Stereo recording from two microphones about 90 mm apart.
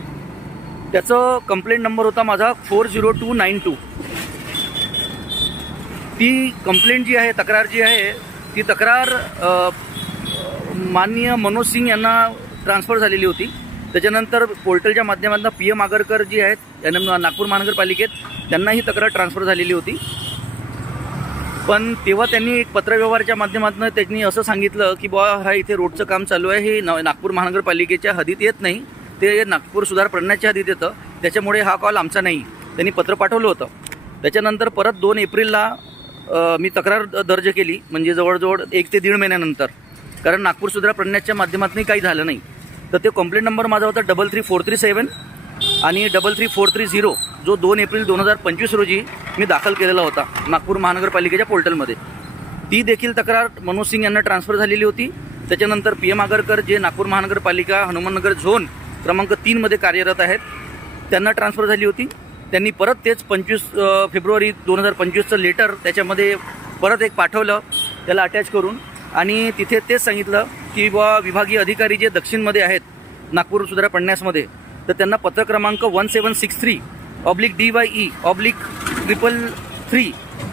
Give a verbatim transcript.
त्याचं complaint number होता माझा four zero to nine to. ती कंप्लेंट जी आहे, तक्रार जी आहे, ती तक्रार माननीय मनोज सिंग यांना ट्रान्सफर झालेली होती. त्याच्यानंतर पोर्टलच्या माध्यमातून पी एम आगरकर जी आहेत एन एम नागपूर महानगरपालिकेत, त्यांना ही तक्रार ट्रान्सफर झालेली होती. पण तेव्हा त्यांनी एक पत्रव्यवहाराच्या माध्यमातून त्यांनी असं सांगितलं की बुवा हा इथे रोडचं काम चालू आहे, हे नागपूर महानगरपालिकेच्या हद्दीत येत नाही, ते नागपूर सुधार प्रणालीच्या हद्दीत येतं, त्याच्यामुळे हा कॉल आमचा नाही. त्यांनी पत्र पाठवलं होतं. त्याच्यानंतर परत दोन एप्रिलला मी तक्रार दर्ज केली, म्हणजे जवळजवळ एक ते दीड महिन्यानंतर, कारण नागपूर सुधार प्रणालीच्या माध्यमातूनही काही झालं नाही. तर ते कंप्लेंट नंबर माझा होता डबल थ्री फोर थ्री सेवन आणि double three four three zero, जो दोन एप्रिल दोन हजार पंचवीस रोजी मी दाखल केलेला होता नागपूर महानगरपालिकेच्या पोर्टलमध्ये. ती देखील तक्रार मनोज सिंग यांना ट्रान्सफर झालेली होती. त्याच्यानंतर पी एम आगरकर जे नागपूर महानगरपालिका हनुमाननगर झोन क्रमांक तीनमध्ये कार्यरत आहेत, त्यांना ट्रान्सफर झाली होती. त्यांनी परत तेच पंचवीस फेब्रुवारी दोन हजार पंचवीसचं लेटर त्याच्यामध्ये परत एक पाठवलं त्याला अटॅच करून, आणि तिथे तेच सांगितलं की बा विभागीय अधिकारी जे दक्षिणमध्ये आहेत नागपूर सुधार प्रन्यासमध्ये, तर त्यांना पत्र क्रमांक वन सेवन six three oblique D Y E oblique triple three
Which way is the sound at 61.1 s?
20° right (ahead or behind).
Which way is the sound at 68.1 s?
10° right (ahead or behind).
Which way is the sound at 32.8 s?
15° right (ahead or behind).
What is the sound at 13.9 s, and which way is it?
Speech, 20° right (ahead or behind).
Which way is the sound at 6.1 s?
15° right (ahead or behind).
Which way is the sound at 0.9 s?
15° right (ahead or behind).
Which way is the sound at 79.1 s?
25° right (ahead or behind).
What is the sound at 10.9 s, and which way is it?
Speech, 25° right (ahead or behind).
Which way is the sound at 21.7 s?
10° right (ahead or behind).